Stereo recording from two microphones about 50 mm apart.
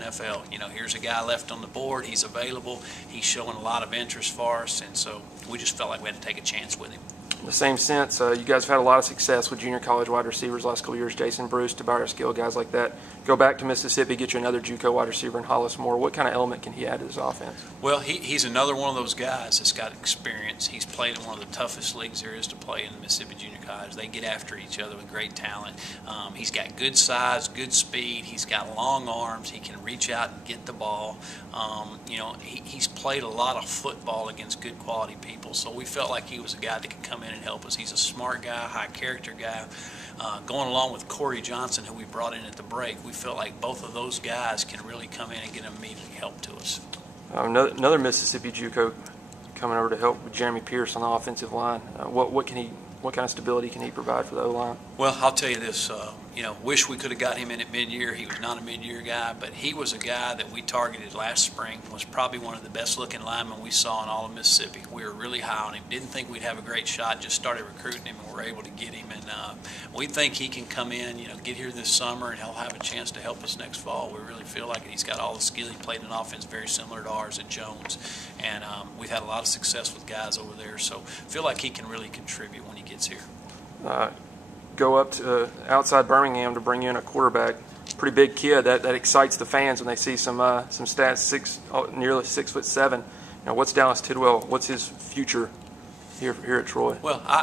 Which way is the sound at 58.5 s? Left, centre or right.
Centre.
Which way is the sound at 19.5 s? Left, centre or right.
Centre.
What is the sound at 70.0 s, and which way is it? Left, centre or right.
Speech, centre.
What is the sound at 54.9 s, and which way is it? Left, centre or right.
Speech, centre.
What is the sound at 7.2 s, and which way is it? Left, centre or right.
Speech, right.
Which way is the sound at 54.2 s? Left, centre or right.
Right.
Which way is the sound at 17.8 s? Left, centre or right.
Centre.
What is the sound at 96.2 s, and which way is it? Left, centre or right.
Speech, centre.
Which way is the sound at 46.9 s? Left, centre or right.
Right.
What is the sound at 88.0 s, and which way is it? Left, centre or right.
Speech, right.